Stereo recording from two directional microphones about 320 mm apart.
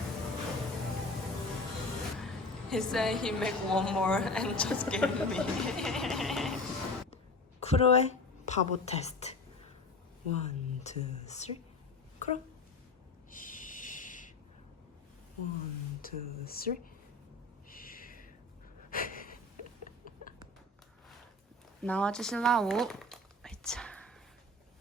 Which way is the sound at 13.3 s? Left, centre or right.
Left.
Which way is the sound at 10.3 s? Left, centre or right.
Left.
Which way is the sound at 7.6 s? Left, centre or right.
Centre.